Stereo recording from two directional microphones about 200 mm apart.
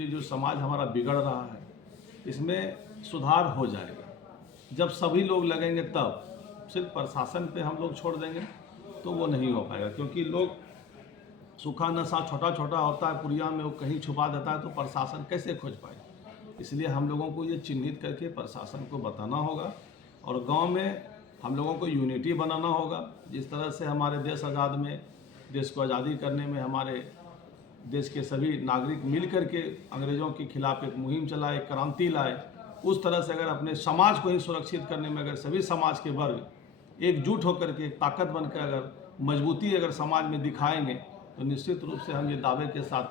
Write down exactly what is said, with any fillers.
जो समाज हमारा बिगड़ रहा है इसमें सुधार हो जाएगा जब सभी लोग लगेंगे तब। सिर्फ प्रशासन पे हम लोग छोड़ देंगे तो वो नहीं हो पाएगा, क्योंकि लोग सूखा नशा छोटा छोटा होता है पुरिया में, वो कहीं छुपा देता है तो प्रशासन कैसे खोज पाए। इसलिए हम लोगों को ये चिन्हित करके प्रशासन को बताना होगा और गांव में हम लोगों को यूनिटी बनाना होगा। जिस तरह से हमारे देश आज़ाद में देश को आज़ादी करने में हमारे देश के सभी नागरिक मिल कर के अंग्रेज़ों के खिलाफ एक मुहिम चलाए, क्रांति लाए, उस तरह से अगर अपने समाज को ही सुरक्षित करने में अगर सभी समाज के वर्ग एकजुट होकर के एक ताकत बनकर अगर मजबूती अगर समाज में दिखाएंगे तो निश्चित रूप से हम ये दावे के साथ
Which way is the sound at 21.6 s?
35° left (ahead or behind).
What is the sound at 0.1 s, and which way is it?
A man's voice, 35° left (ahead or behind).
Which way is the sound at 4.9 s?
35° left (ahead or behind).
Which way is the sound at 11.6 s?
30° left (ahead or behind).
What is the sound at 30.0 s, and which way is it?
A man's voice, 35° left (ahead or behind).